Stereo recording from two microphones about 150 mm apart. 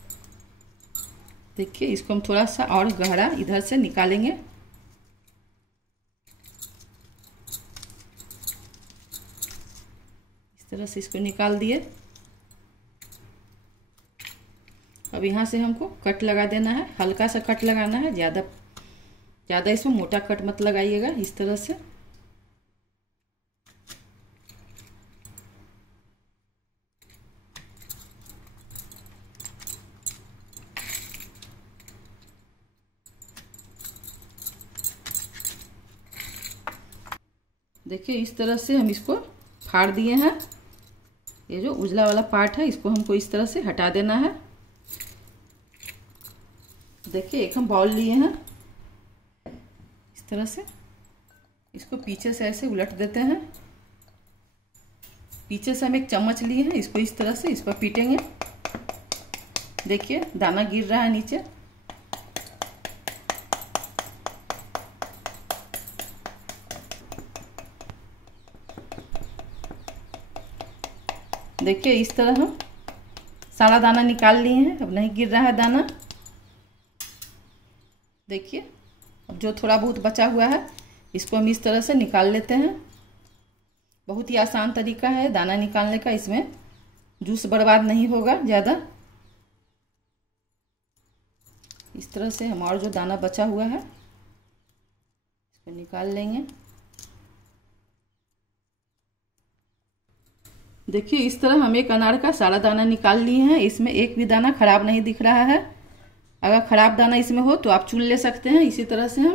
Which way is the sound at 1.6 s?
50° right (ahead or behind).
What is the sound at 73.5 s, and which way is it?
A woman's voice, 55° right (ahead or behind).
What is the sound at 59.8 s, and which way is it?
Speech, 90° right.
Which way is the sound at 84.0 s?
70° right (ahead or behind).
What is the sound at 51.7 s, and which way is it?
Speech, 90° right.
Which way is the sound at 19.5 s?
60° right (ahead or behind).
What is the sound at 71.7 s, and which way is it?
A woman's voice, 60° right (ahead or behind).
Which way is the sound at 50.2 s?
65° right (ahead or behind).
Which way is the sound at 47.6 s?
55° right (ahead or behind).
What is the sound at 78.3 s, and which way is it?
A woman's voice, 60° right (ahead or behind).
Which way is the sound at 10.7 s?
65° right (ahead or behind).